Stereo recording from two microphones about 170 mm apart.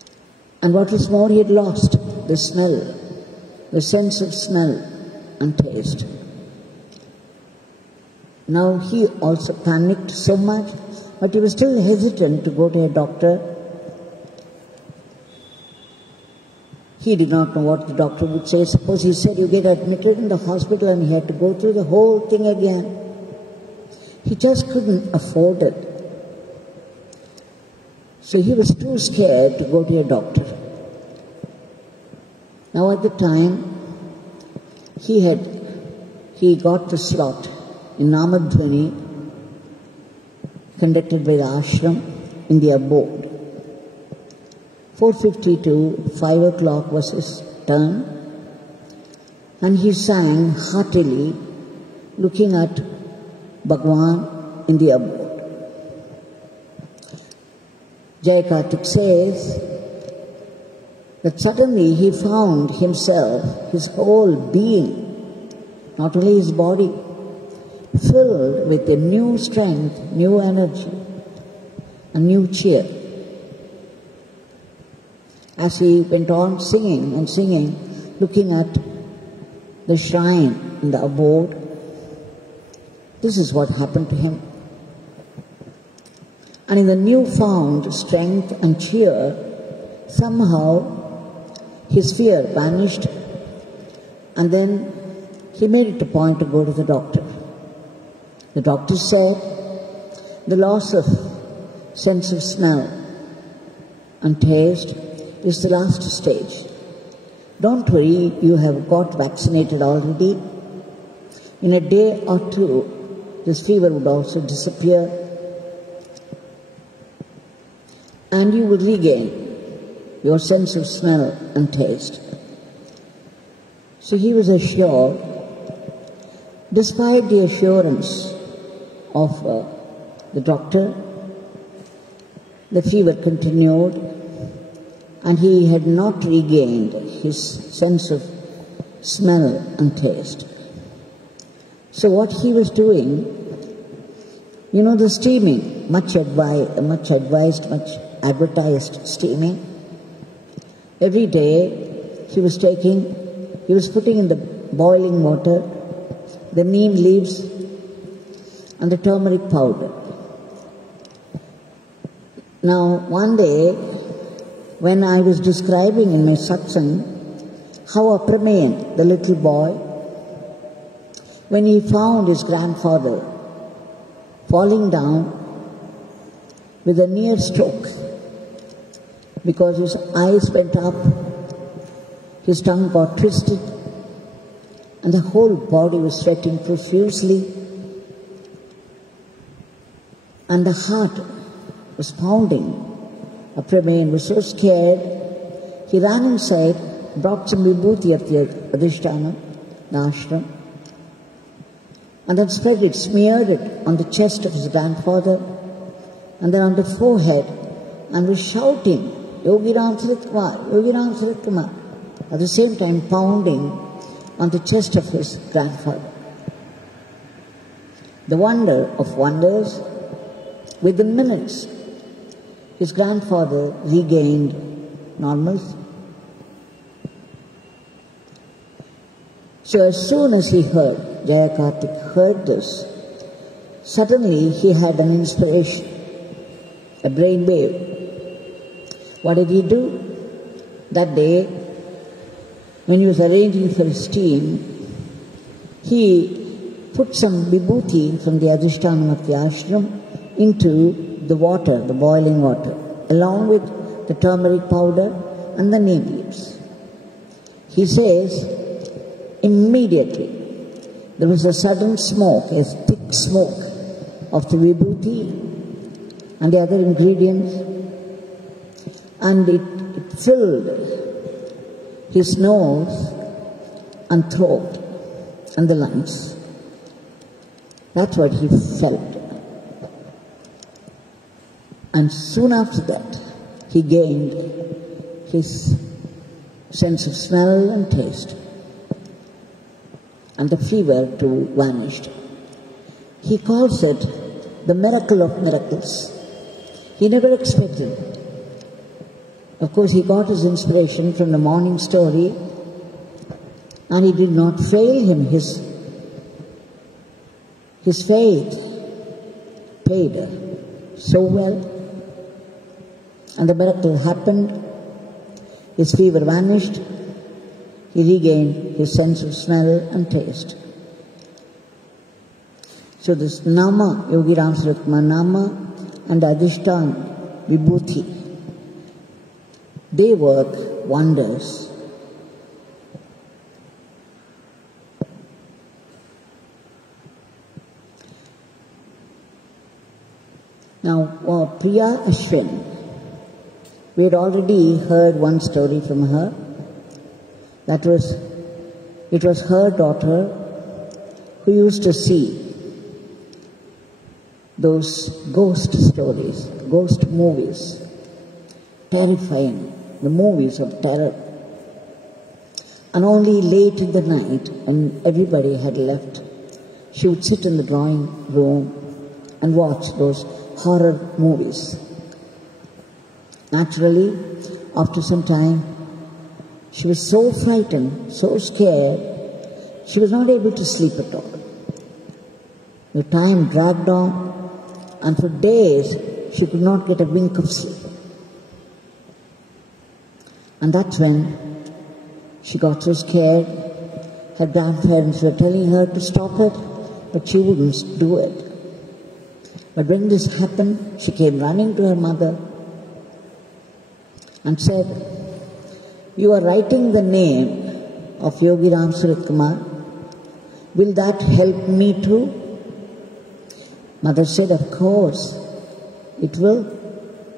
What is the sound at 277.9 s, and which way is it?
A man's voice, 20° right (ahead or behind).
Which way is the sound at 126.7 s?
20° right (ahead or behind).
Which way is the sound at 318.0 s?
20° right (ahead or behind).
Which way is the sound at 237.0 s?
20° right (ahead or behind).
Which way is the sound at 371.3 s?
20° right (ahead or behind).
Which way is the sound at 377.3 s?
20° right (ahead or behind).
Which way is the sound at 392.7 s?
20° right (ahead or behind).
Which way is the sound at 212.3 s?
20° right (ahead or behind).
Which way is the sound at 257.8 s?
20° right (ahead or behind).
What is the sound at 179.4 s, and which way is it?
A man's voice, 20° right (ahead or behind).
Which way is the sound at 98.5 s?
20° right (ahead or behind).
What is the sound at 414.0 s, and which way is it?
A man's voice, 20° right (ahead or behind).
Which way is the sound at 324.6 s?
20° right (ahead or behind).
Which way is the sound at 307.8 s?
20° right (ahead or behind).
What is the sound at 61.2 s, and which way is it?
A man's voice, 20° right (ahead or behind).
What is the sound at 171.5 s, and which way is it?
A man's voice, 20° right (ahead or behind).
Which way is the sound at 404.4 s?
20° right (ahead or behind).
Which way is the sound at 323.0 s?
20° right (ahead or behind).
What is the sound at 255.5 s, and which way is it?
A man's voice, 20° right (ahead or behind).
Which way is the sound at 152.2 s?
20° right (ahead or behind).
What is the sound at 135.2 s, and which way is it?
A man's voice, 20° right (ahead or behind).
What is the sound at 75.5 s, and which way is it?
A man's voice, 20° right (ahead or behind).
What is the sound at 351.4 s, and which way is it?
A woman's voice, 20° right (ahead or behind).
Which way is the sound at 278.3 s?
20° right (ahead or behind).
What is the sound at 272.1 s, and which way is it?
A man's voice, 20° right (ahead or behind).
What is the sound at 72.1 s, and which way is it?
A man's voice, 20° right (ahead or behind).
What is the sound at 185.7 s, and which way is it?
A man's voice, 20° right (ahead or behind).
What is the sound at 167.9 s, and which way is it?
A man's voice, 20° right (ahead or behind).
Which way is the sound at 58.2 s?
20° right (ahead or behind).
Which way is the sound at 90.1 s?
20° right (ahead or behind).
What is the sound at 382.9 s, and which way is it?
A man's voice, 20° right (ahead or behind).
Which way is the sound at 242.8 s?
20° right (ahead or behind).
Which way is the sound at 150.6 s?
20° right (ahead or behind).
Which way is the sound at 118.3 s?
20° right (ahead or behind).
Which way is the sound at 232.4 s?
20° right (ahead or behind).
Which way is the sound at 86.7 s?
20° right (ahead or behind).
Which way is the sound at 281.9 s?
20° right (ahead or behind).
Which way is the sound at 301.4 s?
20° right (ahead or behind).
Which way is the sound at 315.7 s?
20° right (ahead or behind).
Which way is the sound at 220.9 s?
20° right (ahead or behind).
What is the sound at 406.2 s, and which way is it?
A man's voice, 20° right (ahead or behind).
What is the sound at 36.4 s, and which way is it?
A man's voice, 20° right (ahead or behind).